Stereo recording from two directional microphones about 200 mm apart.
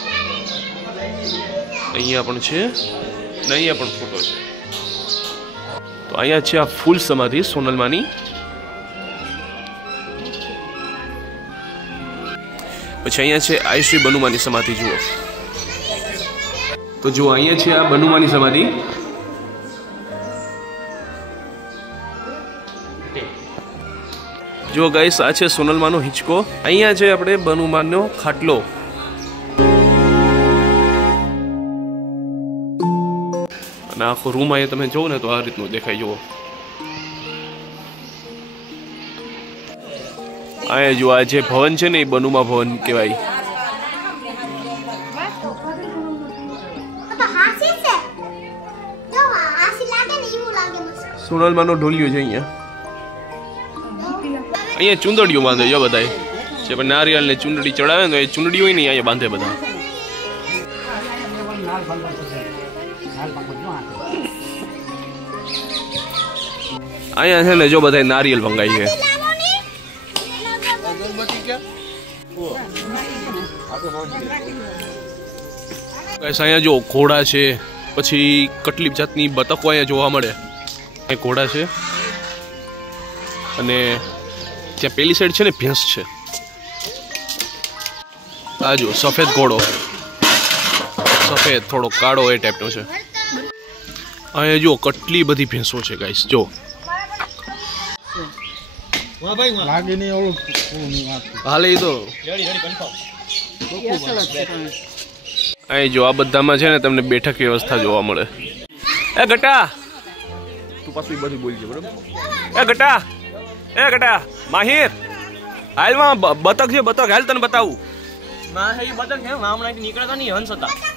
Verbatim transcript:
અહીંયા પણ છે ને અહીંયા પણ ફોટો છે. તો અહીંયા છે આ ફૂલ સમાધિ સોનલમાની. પછી અહીંયા છે આઈ શ્રી બનુમાની સમાધિ. જુઓ તો જુઓ અહીંયા છે આ બનુમાની સમાધિ. જો ગાઈસ આ છે સોનલમાનો હિંચકો. અહીંયા છે આપણે બનુમાનો ખાટલો. અને આખો રૂમ અહીંયા તમે જોવો ને તો આ રીતનું દેખાય. જુઓ અહીંયા જો આ જે ભવન છે ને એ બનુમા ભવન કહેવાય. સોનલમાનો ઢોલિયો છે અહીંયા. અહીંયા ચુંદડીઓ બાંધે જો બધા જે પણ નારિયેળ ને ચુંદડી ચડાવે ને એ ચુંદડીઓ નહીં અહીંયા બાંધે બધા. અહીંયા છે ને જો બધા નારિયેળ ભંગાઈ છે. અહીંયા જો ઘોડા છે, પછી કેટલી જાતની બતકો અહીંયા જોવા મળે. એ ઘોડા છે અને ત્યાં પેલી સાઈડ છે ને ભેંસ છે. આ જો સફેદ ઘોડો, સફેદ થોડો કાળો એ ટાઈપનો છે. અહીંયા જો કેટલી બધી ભેંસો છે ગાઈસ. જો હાલે તો અહીં જો આ બધામાં છે ને તમને બેઠક વ્યવસ્થા જોવા મળે. એ ગટા તું પાછું બધી બોલજે બરોબર. એ ગટા એ ગટા માહિર હાલમાં બતક છે, બતક હાલ તને બતાવું. ના એ બતક છે હમણાં નીકળતા નહીં હંસ હતા.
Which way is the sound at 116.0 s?
20° left (ahead or behind).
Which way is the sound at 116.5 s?
20° right (ahead or behind).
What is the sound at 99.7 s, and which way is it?
Speech, 50° right (ahead or behind).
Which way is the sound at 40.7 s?
5° right (ahead or behind).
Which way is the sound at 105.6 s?
5° right (ahead or behind).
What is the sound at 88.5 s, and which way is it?
Speech, 5° right (ahead or behind).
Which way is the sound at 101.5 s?
15° left (ahead or behind).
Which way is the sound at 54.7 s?
5° right (ahead or behind).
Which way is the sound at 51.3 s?
Centre (ahead or behind).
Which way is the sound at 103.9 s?
55° left (ahead or behind).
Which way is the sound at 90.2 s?
Centre (ahead or behind).